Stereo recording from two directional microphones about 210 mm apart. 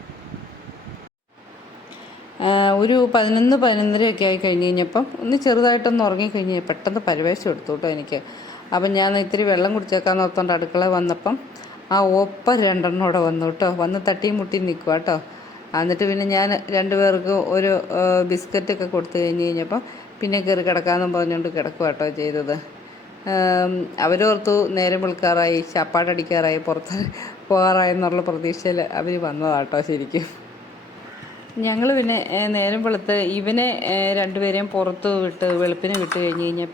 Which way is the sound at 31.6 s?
15° left (ahead or behind).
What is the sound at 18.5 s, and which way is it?
Speech, 15° left (ahead or behind).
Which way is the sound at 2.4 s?
25° left (ahead or behind).